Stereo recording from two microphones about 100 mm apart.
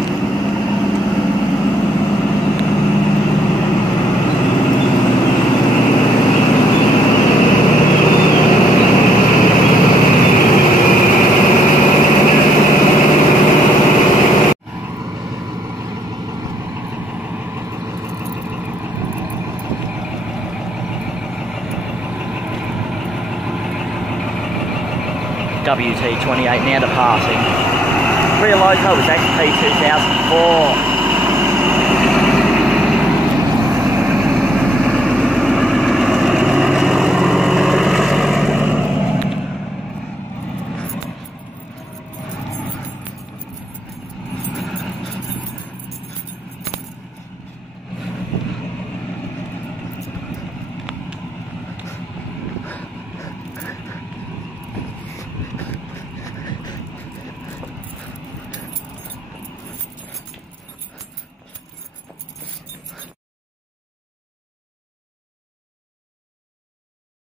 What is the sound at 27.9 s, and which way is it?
Vehicle, 10° left (ahead or behind).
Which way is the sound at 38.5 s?
15° right (ahead or behind).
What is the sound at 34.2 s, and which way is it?
Vehicle, centre (ahead or behind).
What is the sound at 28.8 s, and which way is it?
Speech, 10° left (ahead or behind).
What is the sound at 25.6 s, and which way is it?
Speech, centre (ahead or behind).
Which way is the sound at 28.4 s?
20° left (ahead or behind).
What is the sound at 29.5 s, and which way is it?
Speech, 15° right (ahead or behind).